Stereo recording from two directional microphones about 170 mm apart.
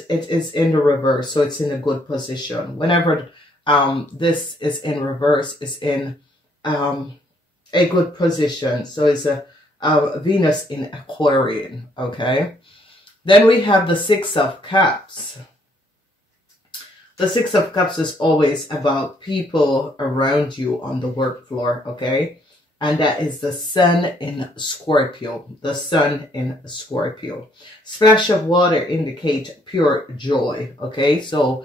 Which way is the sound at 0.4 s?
25° left (ahead or behind).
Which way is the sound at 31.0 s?
25° left (ahead or behind).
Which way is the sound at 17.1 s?
25° left (ahead or behind).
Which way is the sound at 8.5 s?
25° left (ahead or behind).